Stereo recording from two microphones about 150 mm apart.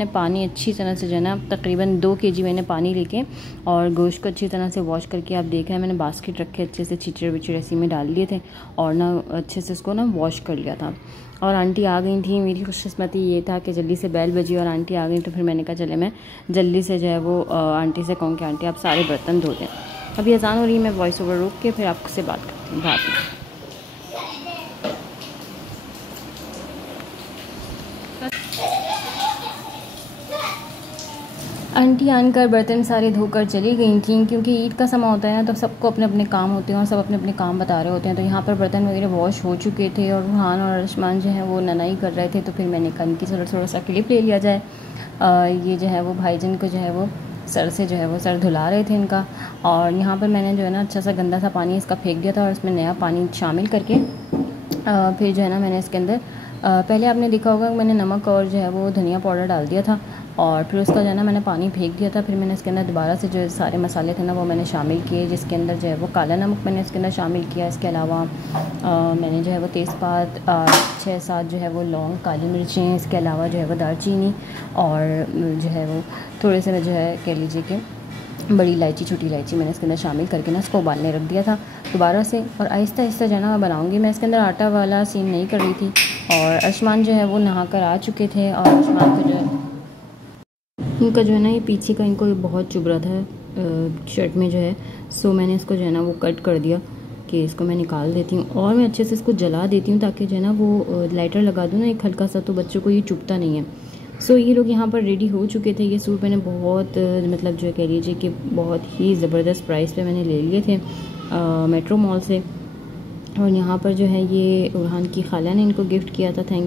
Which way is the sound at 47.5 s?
25° left (ahead or behind).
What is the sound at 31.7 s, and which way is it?
A woman's voice, 30° left (ahead or behind).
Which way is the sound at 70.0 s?
20° left (ahead or behind).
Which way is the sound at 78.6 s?
25° left (ahead or behind).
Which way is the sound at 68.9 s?
30° left (ahead or behind).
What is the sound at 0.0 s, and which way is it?
A woman's voice, 10° left (ahead or behind).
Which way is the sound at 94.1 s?
10° left (ahead or behind).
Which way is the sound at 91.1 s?
10° left (ahead or behind).